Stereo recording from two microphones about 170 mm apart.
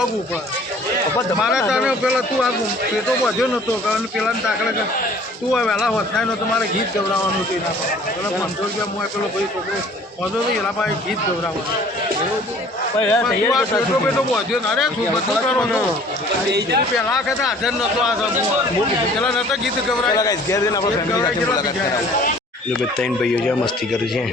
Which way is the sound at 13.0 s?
5° left (ahead or behind).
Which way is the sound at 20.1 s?
20° left (ahead or behind).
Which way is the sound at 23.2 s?
5° left (ahead or behind).